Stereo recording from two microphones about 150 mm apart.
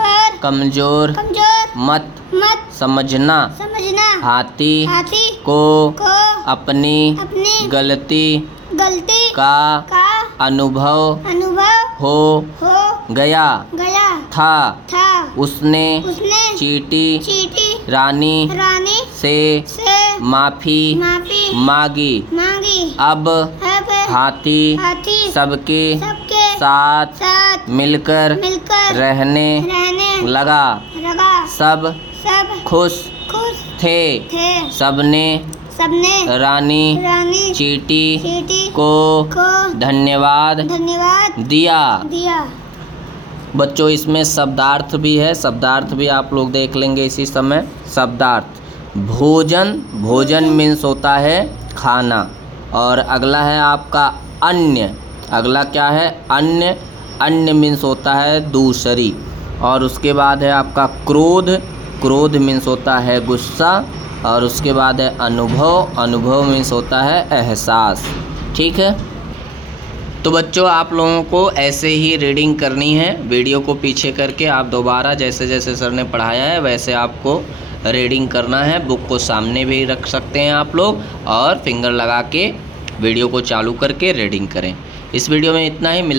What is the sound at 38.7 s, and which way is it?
Speech, 25° right (ahead or behind).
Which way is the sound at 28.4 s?
35° left (ahead or behind).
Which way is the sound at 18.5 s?
40° left (ahead or behind).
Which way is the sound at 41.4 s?
35° right (ahead or behind).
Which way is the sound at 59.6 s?
10° right (ahead or behind).